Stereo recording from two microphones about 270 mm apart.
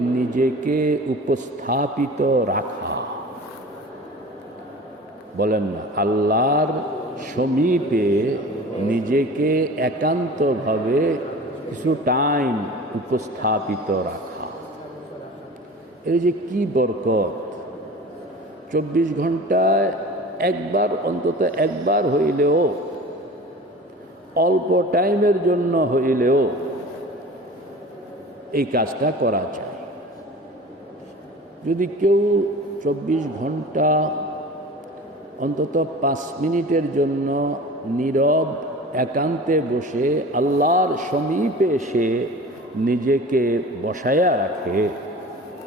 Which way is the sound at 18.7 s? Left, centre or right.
Right.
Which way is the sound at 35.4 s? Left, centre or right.
Right.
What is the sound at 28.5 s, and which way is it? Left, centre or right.
A man's voice, right.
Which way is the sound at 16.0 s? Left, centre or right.
Right.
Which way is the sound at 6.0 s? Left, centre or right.
Right.